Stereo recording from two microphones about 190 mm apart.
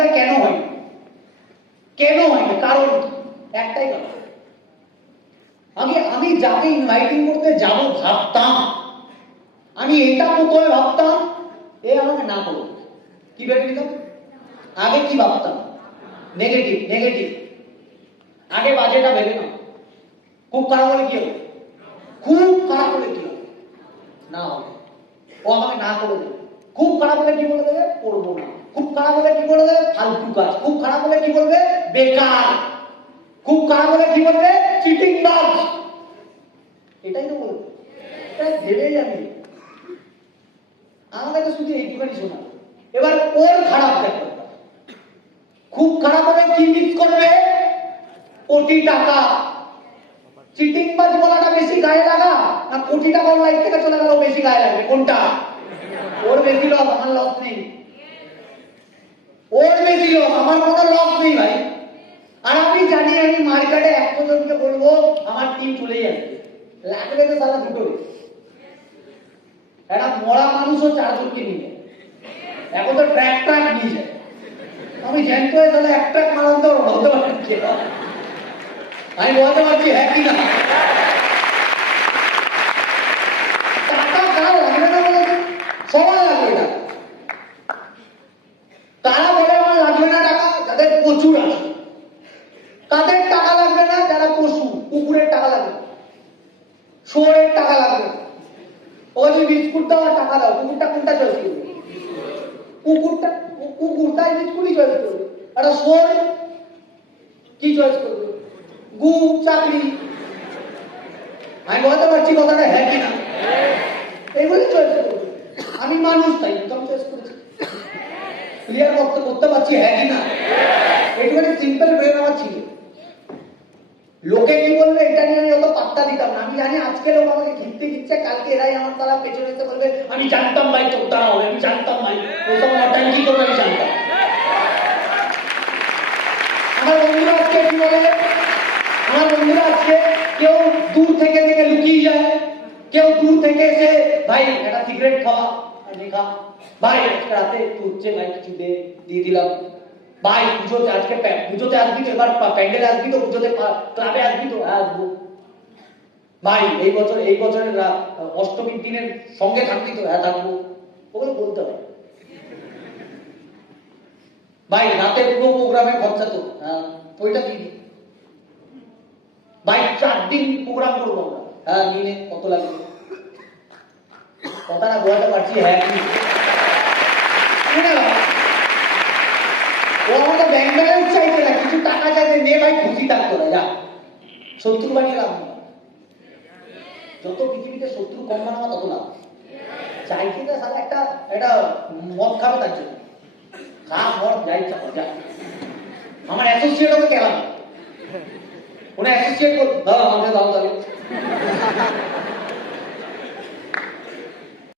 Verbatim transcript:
কেন হয়নি কেন হয়নি কারণ একটাই কথা, আমি আমি যাকে ইনভাইটিং করতে যাব ভাবতাম, আমি এটা প্রথমে ভাবতাম এ আমাকে না করবে, কি ভেবে নিতাম? আগে কি ভাবতাম? নেগেটিভ নেগেটিভ আগে বাজেটা ভেবে না, খুব খারাপ হলে কি হবে, খুব খারাপ হলে কি হবে, না হবে ও আমাকে না করে দেবে, খুব খারাপ হলে কি বলে দেবে, করবো না, খুব খারাপ হলে কি বলে দেবে, ফালতু কাজ, খুব খারাপ হলে কি বলবে, বেকার, খুব খারাপ হলে কি বলবে, চিটিং বাজ, এটাই তো বলবে, এটাই ভেবে যাবে। আমাদের তো শুধু এইটুখানি শোনা। এবার ওর খারাপ দেখো, খুব খারাপ হলে কি মিস করবে, কোটি টাকা, চিটিং বাজ বলাটা বেশি গায়ে লাগা না কোটি টাকা ওর লাইফ থেকে চলে গেল বেশি গায়ে লাগবে, কোনটা? ওর বেশি লস, আমার লস নেই, ওর বেশি লস, আমার কোনো লস নেই ভাই। আর আমি জানি আমি মার্কেটে একশো জনকে বলবো আমার টিম চলে যাবে, লাগবে তো সারা দুটো, একটা মরা মানুষও চারজনকে নিয়ে যায়, এখন তো ট্র্যাক ট্র্যাক নিয়ে যায়, আমি জানতে হয় তাহলে এক ট্র্যাক মারান তো বলতে পারছি, আমি বলতে পারছি হ্যাঁ কি না, টাকা কার লাগবে না বলে, সবার লাগবে না, তারা বলে আমার লাগবে না টাকা যাদের প্রচুর আছে, তাদের টাকা লাগবে না যারা পশু, কুকুরের টাকা লাগবে, শুয়োরের টাকা লাগবে, ও যদি বিস্কুট দাও আর টাকা দাও, কুকুরটা কোনটা চয়েস করবে? কুকুরটা, কুকুর তাই বিস্কুটই চয়েস করবে, আর শুয়োর কি চয়েস করবে? গু, চাকরি। আমি বলতে পারছি কথাটা হ্যাঁ কিনা, এইগুলি চয়েস করবে, আমি মানুষ তাই ইনকাম চয়েস করেছি, ক্লিয়ার করতে করতে পারছি হ্যাঁ কিনা, এইটুখানি সিম্পল ব্রেন আমার ছিল। লোকে কি বলবে এটা নিয়ে আমি অত পাত্তা দিতাম না, আমি জানি আজকে লোক আমাকে ঘিরতে দিচ্ছে, কালকে এরাই আমার তারা পেছনে এসে বলবে আমি জানতাম ভাই তোর দ্বারা হবে, আমি জানতাম ভাই ওসব টাইম কি করবে, আমি জানতাম। আমার বন্ধুরা আজকে কি বলে, আমার বন্ধুরা আজকে কেউ দূর থেকে থেকে লুকিয়ে যায়, কেউ দূর থেকে এসে ভাই একটা সিগারেট খাওয়া, খা ভাই রাতে একটু হচ্ছে ভাই কিছু দে, দিয়ে দিলাম ভাই, পুজোতে আজকে পুজোতে আসবি তো, এবার প্যান্ডেল আসবি তো, পুজোতে ক্লাবে আসবি তো, আসবো ভাই, এই বছর এই বছরের অষ্টমীর দিনের সঙ্গে থাকবি তো, হ্যাঁ থাকবো, ওগুলো বলতে হবে ভাই, রাতের পুরো প্রোগ্রামে খরচা তো, হ্যাঁ ওইটা দিবি ভাই, চার দিন প্রোগ্রাম করবো আমরা, হ্যাঁ নিয়ে কত লাগবে, কথাটা বলতে পারছি হ্যাঁ কি, ও আমাকে ব্যাংক ব্যালেন্স চাইছে না, কিছু টাকা চাইছে, নে ভাই খুশি থাকতো না, যা শত্রু বানিয়ে লাভ নেই, যত পৃথিবীতে শত্রু কম বানাবা তত লাভ, চাইছে না সারা একটা একটা মদ খাবে তার জন্য, খা মদ যাই চাপা যা, আমার অ্যাসোসিয়েট হবে কেমন, ওরা অ্যাসোসিয়েট করবে দাদা আমাদের দাও তাহলে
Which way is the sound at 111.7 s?
20° right (ahead or behind).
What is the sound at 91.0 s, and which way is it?
A woman's voice, 20° right (ahead or behind).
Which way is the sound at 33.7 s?
20° right (ahead or behind).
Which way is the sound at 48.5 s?
20° right (ahead or behind).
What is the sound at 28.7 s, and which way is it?
A woman's voice, 20° right (ahead or behind).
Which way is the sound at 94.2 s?
20° right (ahead or behind).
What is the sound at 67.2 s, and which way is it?
Speech, 20° right (ahead or behind).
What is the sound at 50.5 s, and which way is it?
Speech, 20° right (ahead or behind).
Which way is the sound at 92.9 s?
20° right (ahead or behind).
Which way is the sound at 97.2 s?
20° right (ahead or behind).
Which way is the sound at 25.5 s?
20° right (ahead or behind).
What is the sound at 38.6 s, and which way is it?
Speech, 20° right (ahead or behind).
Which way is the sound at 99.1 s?
20° right (ahead or behind).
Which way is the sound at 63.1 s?
20° right (ahead or behind).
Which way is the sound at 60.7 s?
20° right (ahead or behind).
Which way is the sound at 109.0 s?
20° right (ahead or behind).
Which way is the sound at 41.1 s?
20° right (ahead or behind).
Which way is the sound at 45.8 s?
20° right (ahead or behind).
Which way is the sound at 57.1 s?
20° right (ahead or behind).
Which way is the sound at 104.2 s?
20° right (ahead or behind).